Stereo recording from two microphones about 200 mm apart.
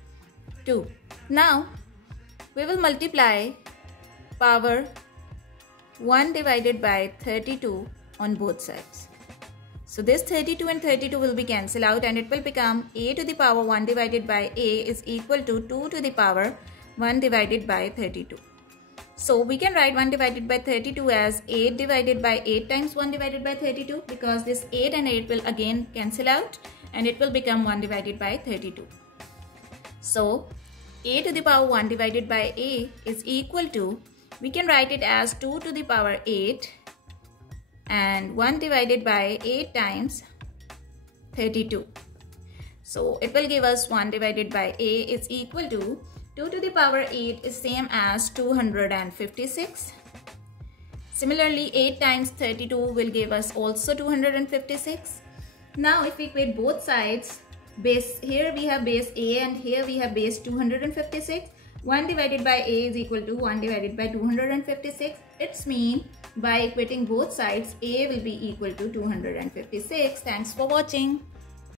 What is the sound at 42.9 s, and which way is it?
A woman's voice, 50° left (ahead or behind).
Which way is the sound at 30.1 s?
50° left (ahead or behind).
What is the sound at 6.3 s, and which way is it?
A woman's voice, 50° left (ahead or behind).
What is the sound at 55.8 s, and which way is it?
A woman's voice, 50° left (ahead or behind).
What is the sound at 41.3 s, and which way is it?
A woman's voice, 50° left (ahead or behind).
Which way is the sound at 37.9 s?
50° left (ahead or behind).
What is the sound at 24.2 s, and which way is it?
A woman's voice, 50° left (ahead or behind).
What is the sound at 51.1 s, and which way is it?
A woman's voice, 55° left (ahead or behind).